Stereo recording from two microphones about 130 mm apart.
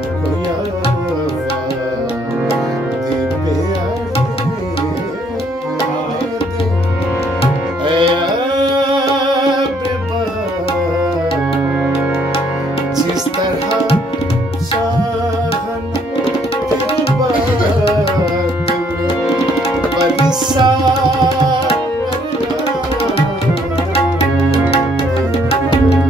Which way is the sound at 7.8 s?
35° right (ahead or behind).